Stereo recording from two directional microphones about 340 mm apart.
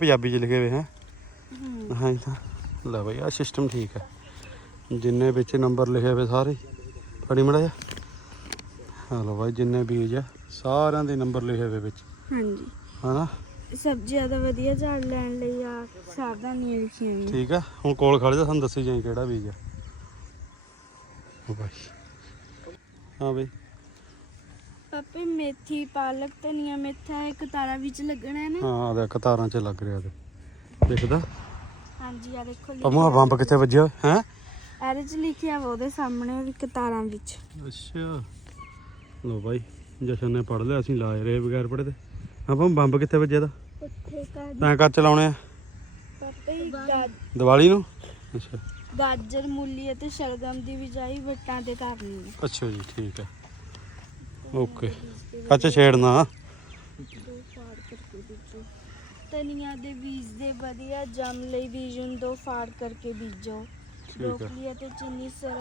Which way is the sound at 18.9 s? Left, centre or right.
Centre.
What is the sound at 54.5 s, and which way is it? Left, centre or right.
Speech, centre.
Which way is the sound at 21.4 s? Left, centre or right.
Centre.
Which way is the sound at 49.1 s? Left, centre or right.
Left.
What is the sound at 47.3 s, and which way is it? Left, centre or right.
Speech, centre.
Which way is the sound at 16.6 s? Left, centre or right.
Right.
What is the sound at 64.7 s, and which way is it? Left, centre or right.
A woman's voice, centre.